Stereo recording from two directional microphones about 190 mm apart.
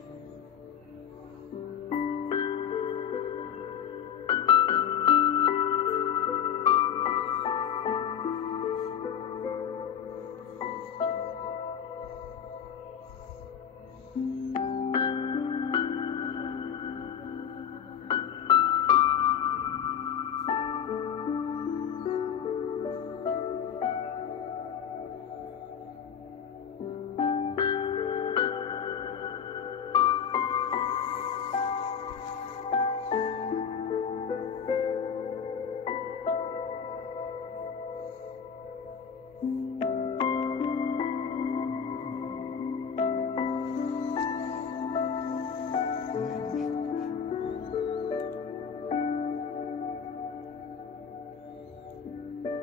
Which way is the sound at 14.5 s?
25° left (ahead or behind).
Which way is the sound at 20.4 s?
30° left (ahead or behind).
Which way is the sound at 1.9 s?
25° left (ahead or behind).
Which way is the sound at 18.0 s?
25° left (ahead or behind).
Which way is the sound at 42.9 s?
30° left (ahead or behind).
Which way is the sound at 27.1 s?
30° left (ahead or behind).